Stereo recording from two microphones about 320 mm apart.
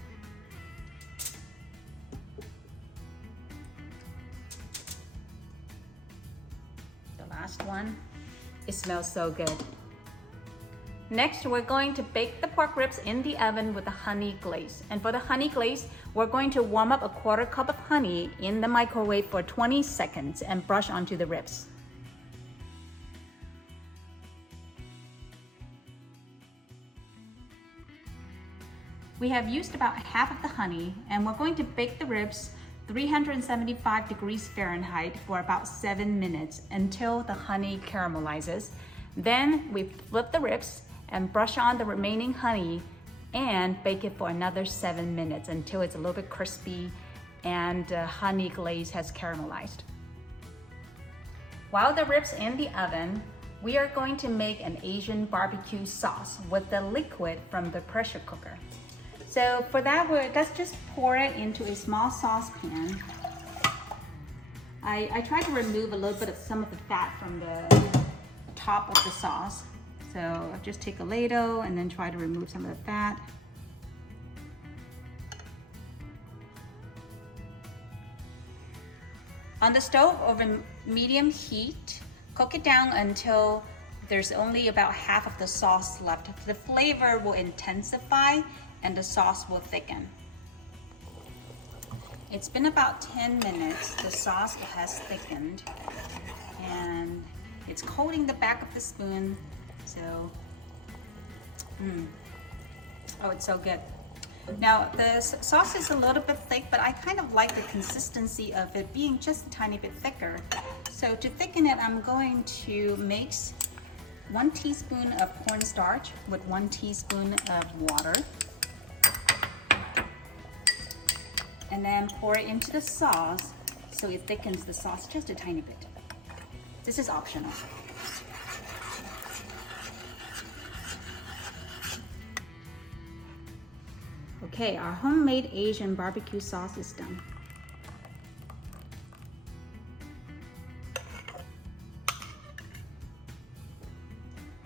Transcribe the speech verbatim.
The last one. It smells so good. Next, we're going to bake the pork ribs in the oven with the honey glaze. And for the honey glaze, we're going to warm up a quarter cup of honey in the microwave for twenty seconds and brush onto the ribs. We have used about half of the honey, and we're going to bake the ribs three hundred seventy-five degrees Fahrenheit for about seven minutes until the honey caramelizes. Then we flip the ribs and brush on the remaining honey and bake it for another seven minutes until it's a little bit crispy and uh, honey glaze has caramelized. While the ribs in the oven, we are going to make an Asian barbecue sauce with the liquid from the pressure cooker. So for that, we're, let's just pour it into a small saucepan. I, I try to remove a little bit of some of the fat from the top of the sauce. So just take a ladle and then try to remove some of the fat. On the stove over medium heat, cook it down until there's only about half of the sauce left. The flavor will intensify and the sauce will thicken. It's been about ten minutes. The sauce has thickened and it's coating the back of the spoon. So, mm. oh, it's so good. Now, the sauce is a little bit thick, but I kind of like the consistency of it being just a tiny bit thicker. So to thicken it, I'm going to mix one teaspoon of cornstarch with one teaspoon of water. And then pour it into the sauce so it thickens the sauce just a tiny bit. This is optional. Okay, our homemade Asian barbecue sauce is done.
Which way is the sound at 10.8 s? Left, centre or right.
Centre.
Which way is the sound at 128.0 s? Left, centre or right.
Centre.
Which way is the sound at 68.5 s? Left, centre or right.
Centre.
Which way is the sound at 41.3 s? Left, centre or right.
Centre.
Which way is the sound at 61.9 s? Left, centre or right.
Centre.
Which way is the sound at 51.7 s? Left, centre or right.
Centre.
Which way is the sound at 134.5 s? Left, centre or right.
Centre.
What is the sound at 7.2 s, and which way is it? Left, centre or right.
A woman's voice, centre.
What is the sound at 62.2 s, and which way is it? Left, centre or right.
A woman's voice, centre.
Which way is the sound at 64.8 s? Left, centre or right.
Centre.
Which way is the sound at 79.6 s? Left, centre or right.
Left.